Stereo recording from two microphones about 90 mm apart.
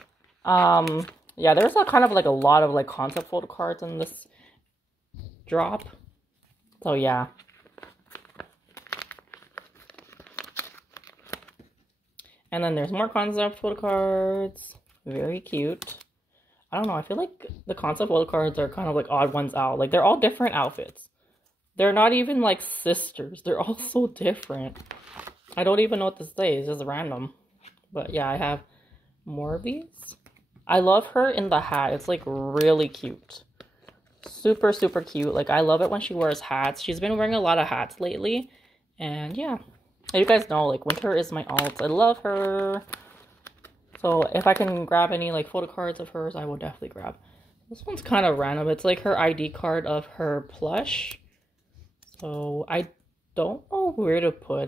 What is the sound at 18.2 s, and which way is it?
Speech, 15° left (ahead or behind).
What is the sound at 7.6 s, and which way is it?
Walk, 20° left (ahead or behind).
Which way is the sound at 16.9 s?
20° left (ahead or behind).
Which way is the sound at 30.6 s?
15° left (ahead or behind).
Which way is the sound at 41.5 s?
20° left (ahead or behind).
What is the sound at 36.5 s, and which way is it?
Speech, 5° left (ahead or behind).